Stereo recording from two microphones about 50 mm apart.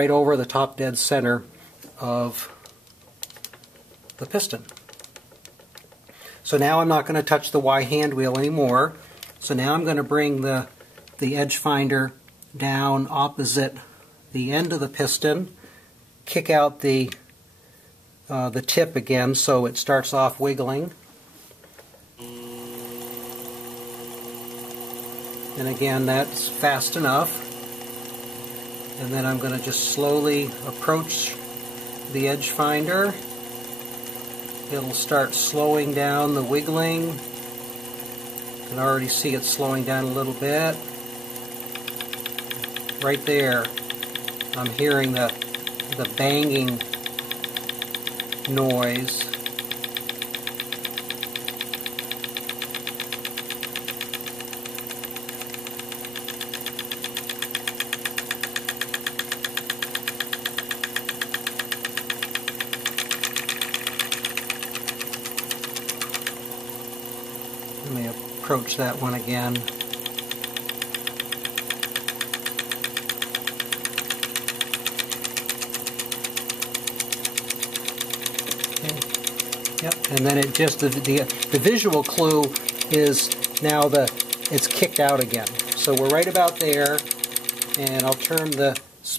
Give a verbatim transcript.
right over the top dead center of the piston. So now I'm not going to touch the Y hand wheel anymore. So now I'm going to bring the, the edge finder down opposite the end of the piston, kick out the, uh, the tip again so it starts off wiggling. And again, that's fast enough. And then I'm going to just slowly approach the edge finder. It'll start slowing down the wiggling. You can already see it slowing down a little bit. Right there, I'm hearing the, the banging noise. Let me approach that one again. Okay. Yep, and then it just, the, the, the visual clue is now the, it's kicked out again. So we're right about there, and I'll turn the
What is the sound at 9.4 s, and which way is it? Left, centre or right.
Speech, right.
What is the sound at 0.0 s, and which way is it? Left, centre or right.
Speech, right.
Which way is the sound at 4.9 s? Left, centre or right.
Centre.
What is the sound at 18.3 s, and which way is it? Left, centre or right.
Speech, right.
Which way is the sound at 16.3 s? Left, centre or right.
Right.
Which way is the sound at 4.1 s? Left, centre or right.
Right.